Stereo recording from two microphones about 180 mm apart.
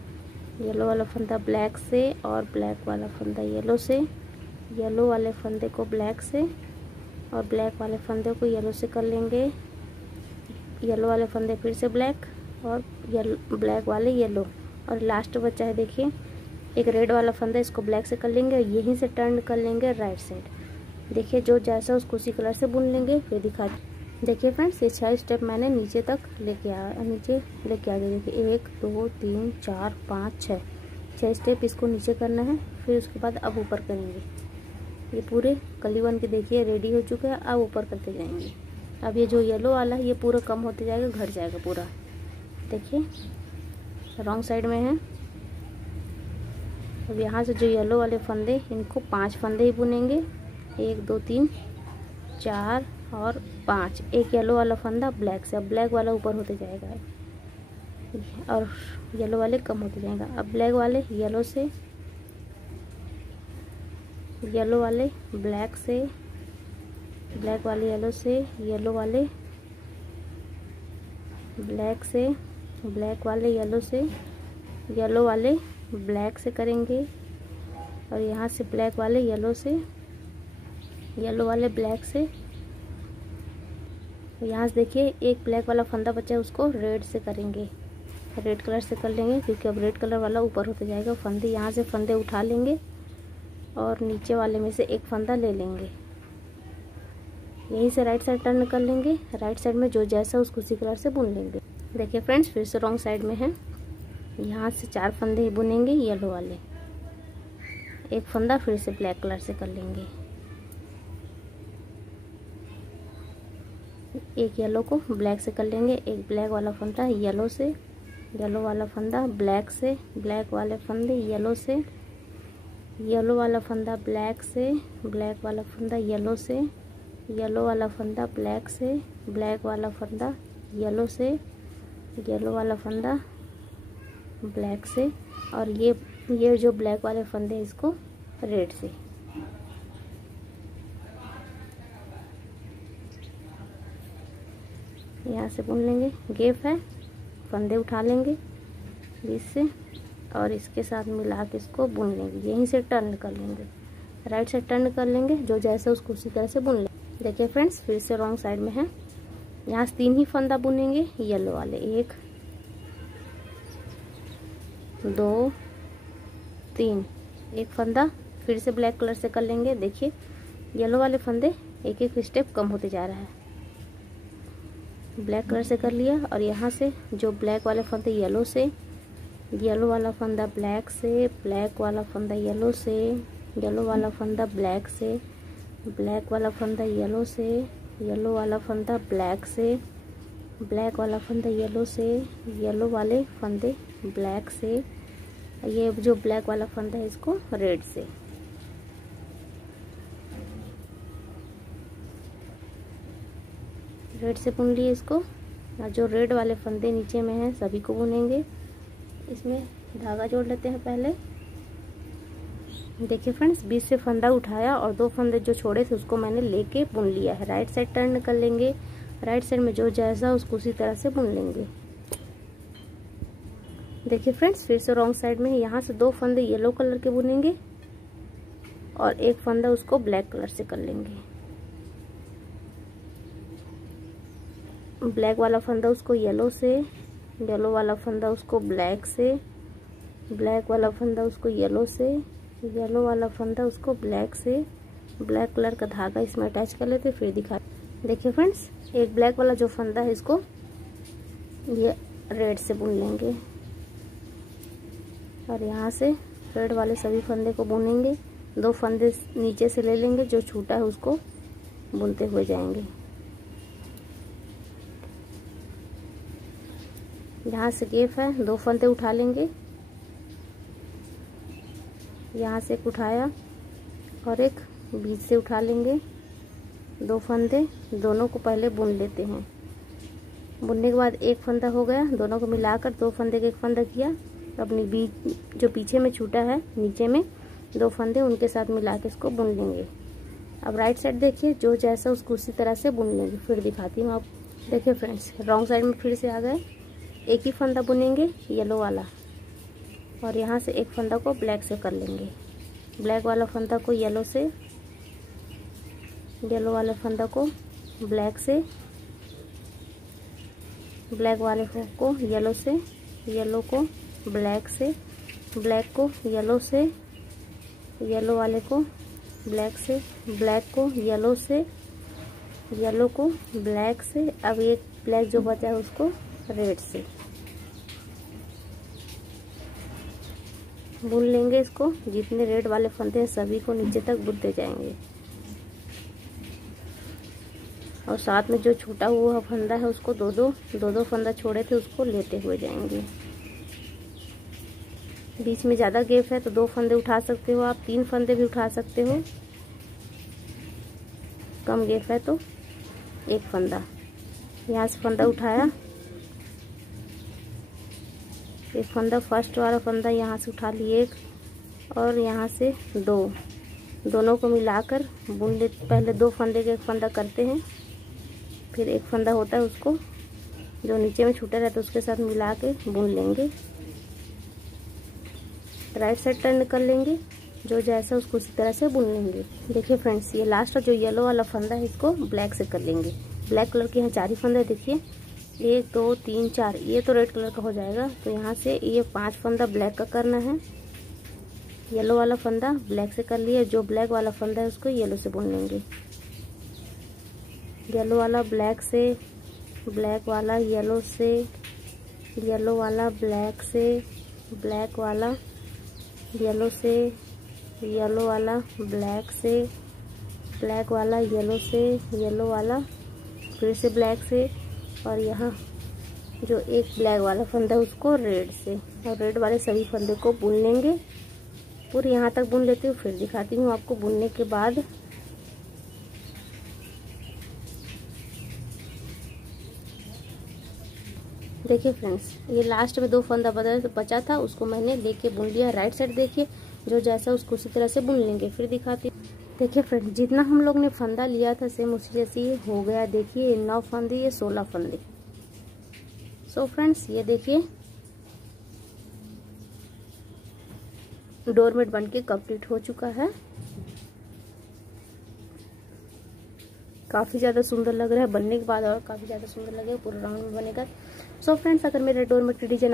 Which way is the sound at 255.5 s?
15° left (ahead or behind).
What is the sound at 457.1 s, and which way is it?
Speech, 15° left (ahead or behind).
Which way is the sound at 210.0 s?
10° right (ahead or behind).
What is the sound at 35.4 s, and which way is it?
Speech, 15° left (ahead or behind).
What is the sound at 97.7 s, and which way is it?
A woman's voice, 10° left (ahead or behind).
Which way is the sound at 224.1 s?
15° left (ahead or behind).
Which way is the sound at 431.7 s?
20° left (ahead or behind).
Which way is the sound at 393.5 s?
10° left (ahead or behind).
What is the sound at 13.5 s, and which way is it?
A woman's voice, centre (ahead or behind).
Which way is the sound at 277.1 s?
15° left (ahead or behind).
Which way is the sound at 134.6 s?
5° left (ahead or behind).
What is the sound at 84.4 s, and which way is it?
Speech, 10° left (ahead or behind).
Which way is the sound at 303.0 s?
10° left (ahead or behind).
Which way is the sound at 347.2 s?
10° left (ahead or behind).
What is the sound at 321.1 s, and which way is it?
Speech, 10° left (ahead or behind).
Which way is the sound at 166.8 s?
5° left (ahead or behind).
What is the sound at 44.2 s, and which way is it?
Speech, 5° left (ahead or behind).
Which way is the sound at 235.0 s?
10° left (ahead or behind).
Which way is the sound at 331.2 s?
10° left (ahead or behind).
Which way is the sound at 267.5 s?
15° left (ahead or behind).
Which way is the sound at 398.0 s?
15° left (ahead or behind).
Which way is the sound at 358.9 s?
10° left (ahead or behind).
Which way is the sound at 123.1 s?
10° left (ahead or behind).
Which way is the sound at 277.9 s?
15° left (ahead or behind).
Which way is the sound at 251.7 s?
15° left (ahead or behind).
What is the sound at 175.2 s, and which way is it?
Speech, 5° left (ahead or behind).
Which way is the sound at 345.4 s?
10° left (ahead or behind).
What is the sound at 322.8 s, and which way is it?
Speech, 15° left (ahead or behind).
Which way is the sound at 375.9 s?
10° left (ahead or behind).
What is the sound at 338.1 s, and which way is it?
Speech, 10° left (ahead or behind).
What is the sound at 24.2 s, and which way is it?
Speech, 15° left (ahead or behind).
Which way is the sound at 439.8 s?
15° left (ahead or behind).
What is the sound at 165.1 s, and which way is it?
Speech, centre (ahead or behind).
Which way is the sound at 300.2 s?
10° left (ahead or behind).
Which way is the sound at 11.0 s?
Centre (ahead or behind).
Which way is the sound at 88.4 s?
5° left (ahead or behind).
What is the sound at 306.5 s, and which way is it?
Speech, 10° left (ahead or behind).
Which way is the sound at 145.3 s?
5° left (ahead or behind).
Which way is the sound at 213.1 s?
15° left (ahead or behind).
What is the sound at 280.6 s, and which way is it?
A woman's voice, 15° left (ahead or behind).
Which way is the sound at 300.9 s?
10° left (ahead or behind).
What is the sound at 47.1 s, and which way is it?
A woman's voice, 5° left (ahead or behind).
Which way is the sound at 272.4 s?
10° left (ahead or behind).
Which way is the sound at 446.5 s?
15° left (ahead or behind).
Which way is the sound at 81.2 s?
5° left (ahead or behind).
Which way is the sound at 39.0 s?
5° left (ahead or behind).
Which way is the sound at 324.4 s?
10° left (ahead or behind).